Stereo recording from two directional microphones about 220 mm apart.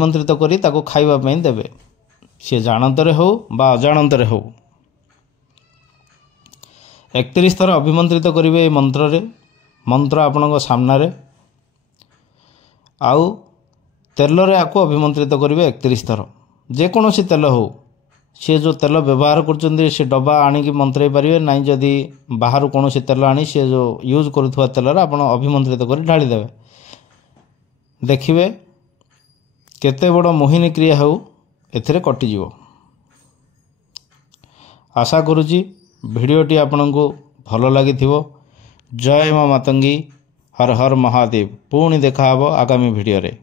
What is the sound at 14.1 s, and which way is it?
A man's voice, 30° left (ahead or behind).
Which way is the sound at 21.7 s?
30° left (ahead or behind).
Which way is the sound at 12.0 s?
30° left (ahead or behind).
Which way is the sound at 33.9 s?
30° left (ahead or behind).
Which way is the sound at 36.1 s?
30° left (ahead or behind).